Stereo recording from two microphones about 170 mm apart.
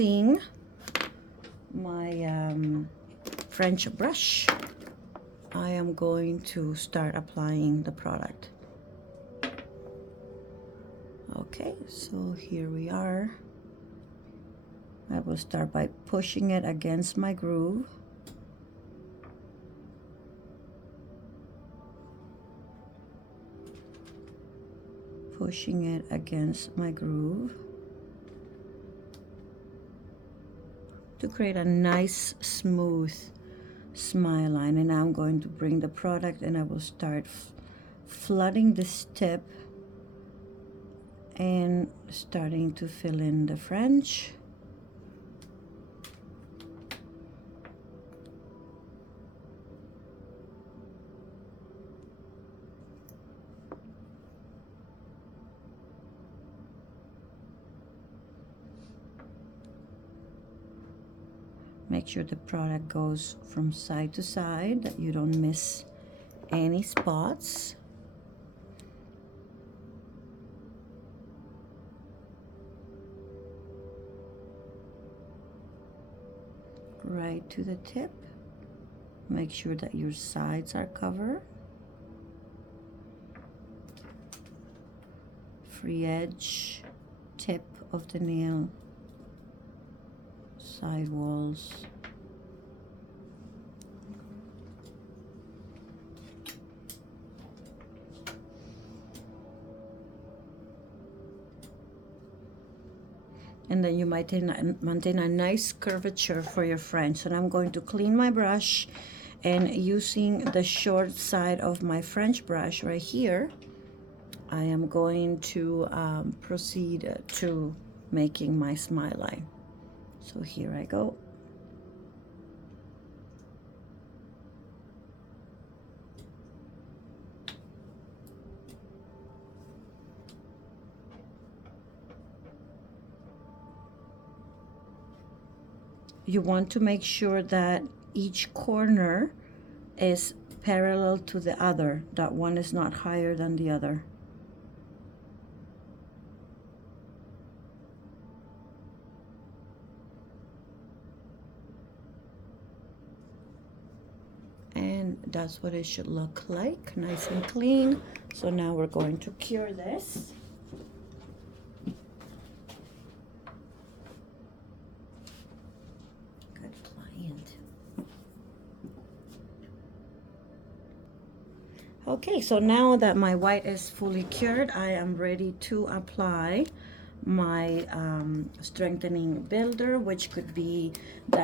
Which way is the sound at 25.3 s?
45° right (ahead or behind).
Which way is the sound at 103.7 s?
65° right (ahead or behind).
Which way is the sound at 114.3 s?
65° right (ahead or behind).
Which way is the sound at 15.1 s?
50° right (ahead or behind).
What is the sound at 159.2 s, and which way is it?
Speech, 50° right (ahead or behind).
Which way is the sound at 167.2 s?
60° left (ahead or behind).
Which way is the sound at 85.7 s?
55° right (ahead or behind).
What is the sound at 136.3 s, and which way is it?
A woman's voice, 60° right (ahead or behind).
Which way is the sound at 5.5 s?
65° right (ahead or behind).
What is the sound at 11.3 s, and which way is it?
Speech, 60° right (ahead or behind).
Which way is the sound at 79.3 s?
55° right (ahead or behind).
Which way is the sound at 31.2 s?
65° right (ahead or behind).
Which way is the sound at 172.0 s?
40° right (ahead or behind).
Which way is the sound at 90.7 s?
50° right (ahead or behind).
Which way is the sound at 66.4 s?
60° right (ahead or behind).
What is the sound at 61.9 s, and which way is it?
Speech, 50° right (ahead or behind).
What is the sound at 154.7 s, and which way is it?
Speech, 65° right (ahead or behind).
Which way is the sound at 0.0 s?
65° right (ahead or behind).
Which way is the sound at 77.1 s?
55° right (ahead or behind).